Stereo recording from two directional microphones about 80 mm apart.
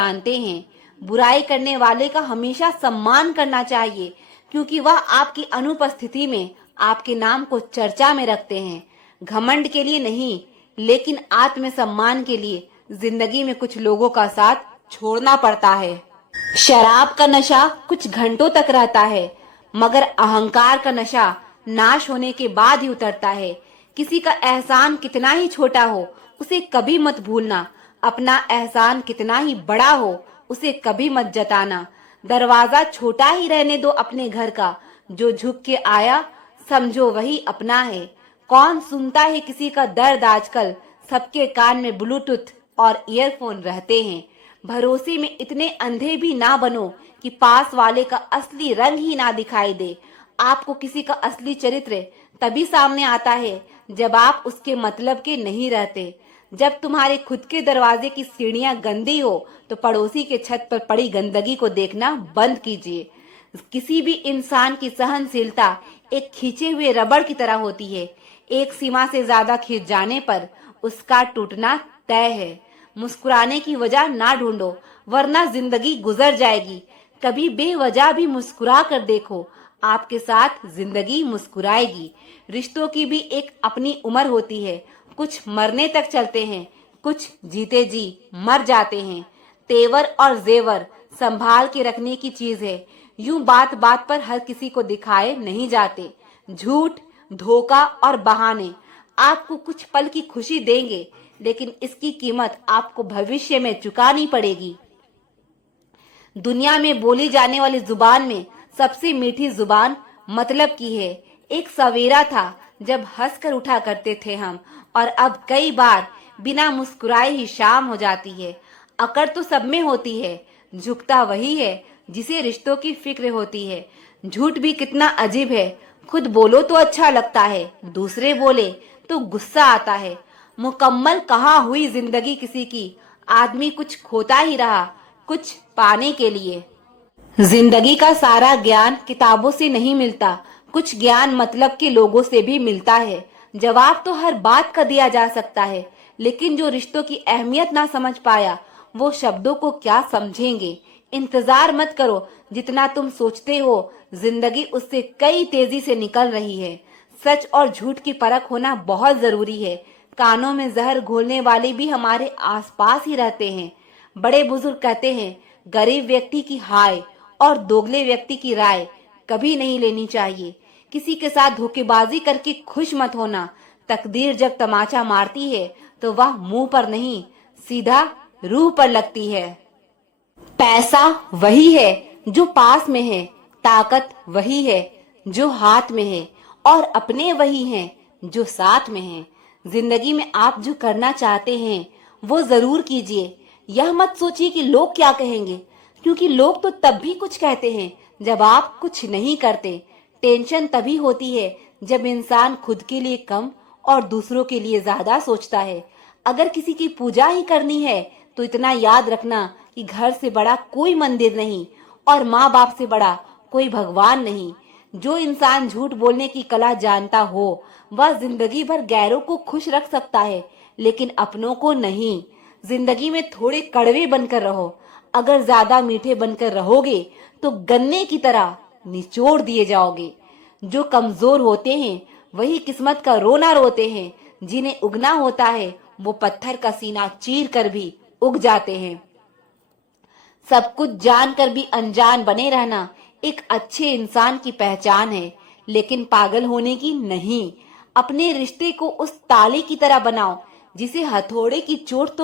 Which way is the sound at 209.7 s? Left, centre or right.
Left.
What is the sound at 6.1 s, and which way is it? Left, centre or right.
A woman's voice, left.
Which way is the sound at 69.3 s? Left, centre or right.
Left.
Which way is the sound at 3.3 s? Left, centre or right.
Left.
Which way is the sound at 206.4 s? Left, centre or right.
Left.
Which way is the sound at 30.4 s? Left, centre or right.
Left.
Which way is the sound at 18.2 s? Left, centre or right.
Left.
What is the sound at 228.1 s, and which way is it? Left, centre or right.
A woman's voice, left.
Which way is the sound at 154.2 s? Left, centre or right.
Left.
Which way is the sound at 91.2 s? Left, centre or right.
Left.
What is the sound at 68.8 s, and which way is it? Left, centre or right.
A woman's voice, left.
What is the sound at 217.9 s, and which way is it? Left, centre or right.
A woman's voice, left.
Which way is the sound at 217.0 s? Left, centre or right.
Left.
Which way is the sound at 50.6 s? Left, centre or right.
Left.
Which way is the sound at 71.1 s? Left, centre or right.
Left.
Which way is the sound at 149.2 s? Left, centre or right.
Left.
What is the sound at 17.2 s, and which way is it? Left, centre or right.
A woman's voice, left.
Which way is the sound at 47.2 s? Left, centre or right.
Left.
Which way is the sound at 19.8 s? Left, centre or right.
Left.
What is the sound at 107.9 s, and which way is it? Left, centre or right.
A woman's voice, left.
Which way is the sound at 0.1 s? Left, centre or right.
Left.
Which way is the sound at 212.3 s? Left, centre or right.
Left.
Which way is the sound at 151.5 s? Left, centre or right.
Left.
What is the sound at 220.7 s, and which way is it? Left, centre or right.
A woman's voice, left.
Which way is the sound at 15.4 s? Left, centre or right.
Left.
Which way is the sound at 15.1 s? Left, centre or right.
Left.